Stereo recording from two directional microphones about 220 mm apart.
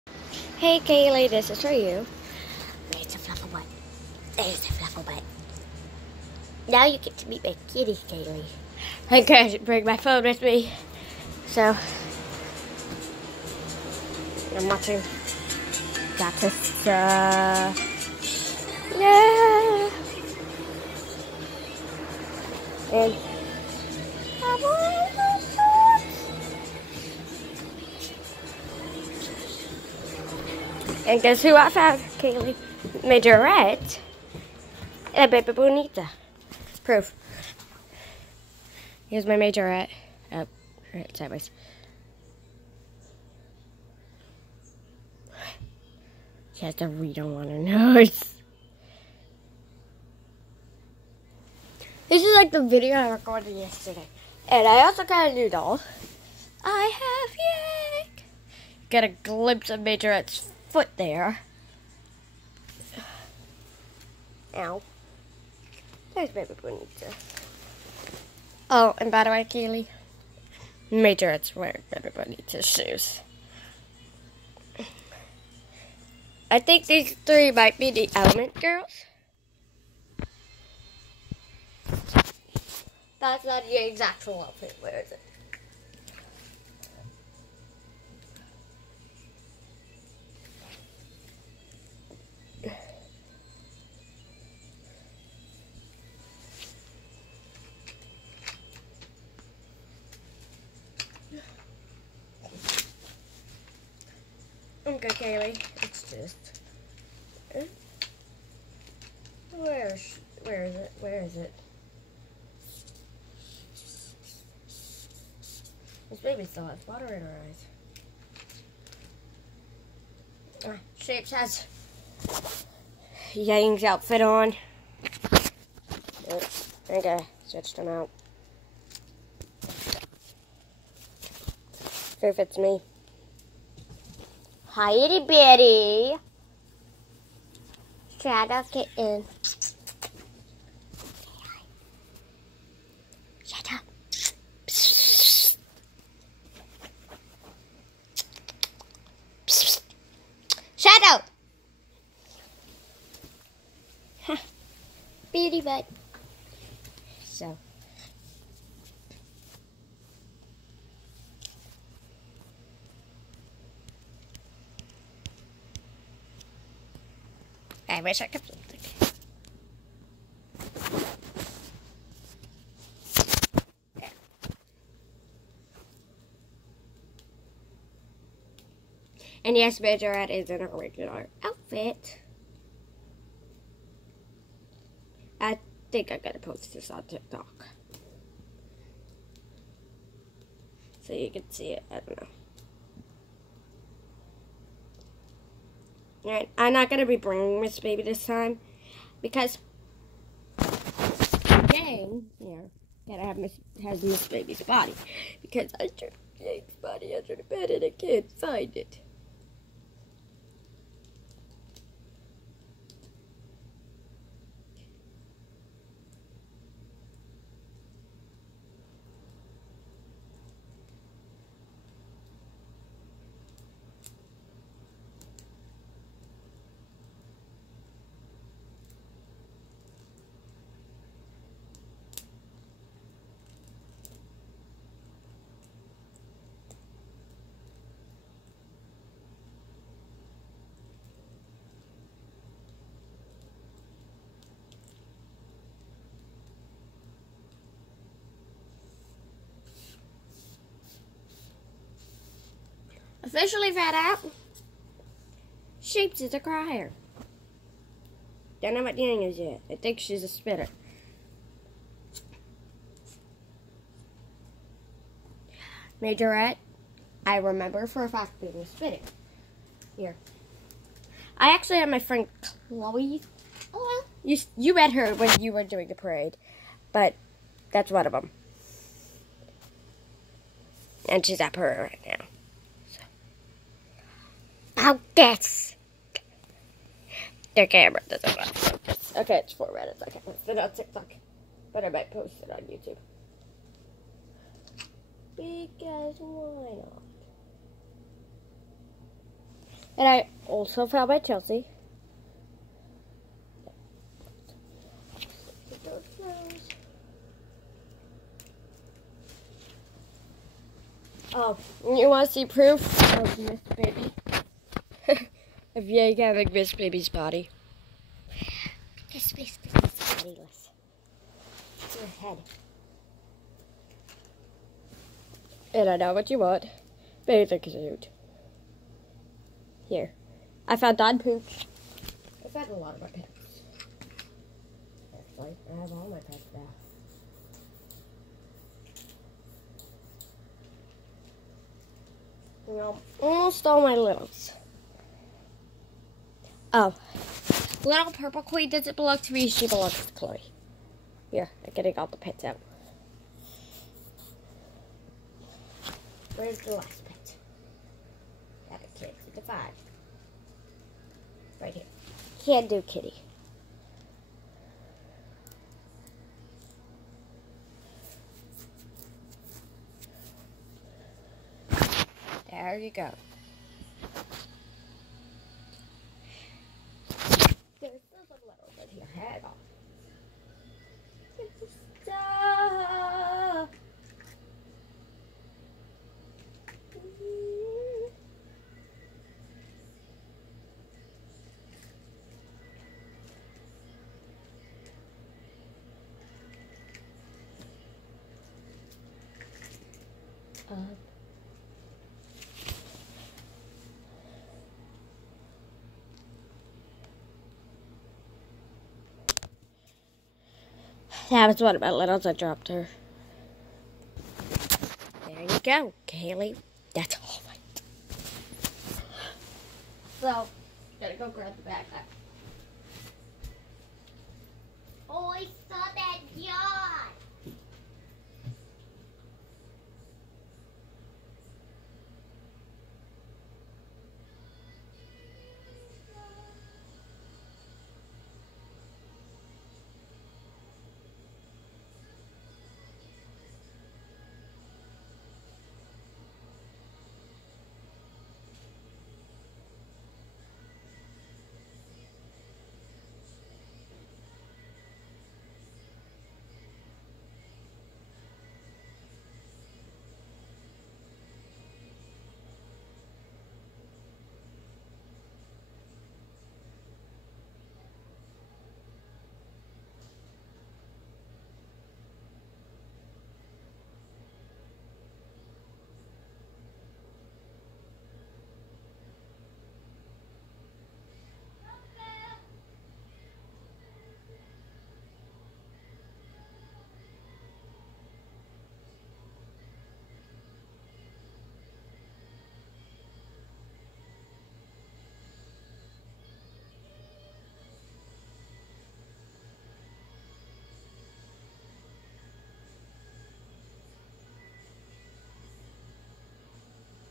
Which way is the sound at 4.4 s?
10° right (ahead or behind).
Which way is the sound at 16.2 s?
10° right (ahead or behind).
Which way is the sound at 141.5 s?
40° right (ahead or behind).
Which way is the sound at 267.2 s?
15° right (ahead or behind).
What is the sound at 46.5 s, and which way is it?
A woman's voice, 5° right (ahead or behind).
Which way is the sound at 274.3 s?
Centre (ahead or behind).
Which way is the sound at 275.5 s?
20° left (ahead or behind).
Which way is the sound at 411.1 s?
5° left (ahead or behind).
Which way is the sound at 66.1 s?
Centre (ahead or behind).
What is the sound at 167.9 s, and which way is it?
Speech, centre (ahead or behind).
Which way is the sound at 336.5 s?
40° left (ahead or behind).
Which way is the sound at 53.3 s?
10° right (ahead or behind).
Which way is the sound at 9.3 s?
Centre (ahead or behind).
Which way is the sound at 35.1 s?
5° right (ahead or behind).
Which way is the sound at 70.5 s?
Centre (ahead or behind).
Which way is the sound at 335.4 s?
35° left (ahead or behind).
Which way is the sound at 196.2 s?
5° left (ahead or behind).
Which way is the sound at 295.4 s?
30° left (ahead or behind).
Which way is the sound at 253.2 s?
Centre (ahead or behind).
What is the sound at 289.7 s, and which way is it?
Speech, 15° left (ahead or behind).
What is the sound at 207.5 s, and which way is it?
A woman's voice, centre (ahead or behind).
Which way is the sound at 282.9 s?
5° left (ahead or behind).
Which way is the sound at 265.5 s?
5° right (ahead or behind).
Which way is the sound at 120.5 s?
45° left (ahead or behind).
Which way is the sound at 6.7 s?
15° right (ahead or behind).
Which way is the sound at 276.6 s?
15° left (ahead or behind).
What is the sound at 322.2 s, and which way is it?
Speech, 30° left (ahead or behind).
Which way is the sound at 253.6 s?
Centre (ahead or behind).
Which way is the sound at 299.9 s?
10° left (ahead or behind).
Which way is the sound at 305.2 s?
30° right (ahead or behind).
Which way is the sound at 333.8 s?
40° left (ahead or behind).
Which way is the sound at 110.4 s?
40° left (ahead or behind).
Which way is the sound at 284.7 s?
10° left (ahead or behind).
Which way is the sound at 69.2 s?
5° right (ahead or behind).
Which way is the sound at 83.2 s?
30° left (ahead or behind).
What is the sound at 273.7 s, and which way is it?
A child's voice, 25° right (ahead or behind).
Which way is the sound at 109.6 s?
40° left (ahead or behind).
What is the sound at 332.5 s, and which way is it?
Speech, 35° left (ahead or behind).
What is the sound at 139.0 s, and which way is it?
Rodents, 5° left (ahead or behind).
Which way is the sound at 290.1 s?
30° left (ahead or behind).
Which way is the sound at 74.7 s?
Centre (ahead or behind).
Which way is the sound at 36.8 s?
10° right (ahead or behind).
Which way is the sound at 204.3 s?
30° left (ahead or behind).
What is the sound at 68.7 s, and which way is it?
A woman's voice, 5° left (ahead or behind).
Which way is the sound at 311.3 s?
30° left (ahead or behind).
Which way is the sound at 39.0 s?
5° right (ahead or behind).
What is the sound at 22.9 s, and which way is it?
Speech, 10° left (ahead or behind).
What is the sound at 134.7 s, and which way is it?
A child's voice, 5° left (ahead or behind).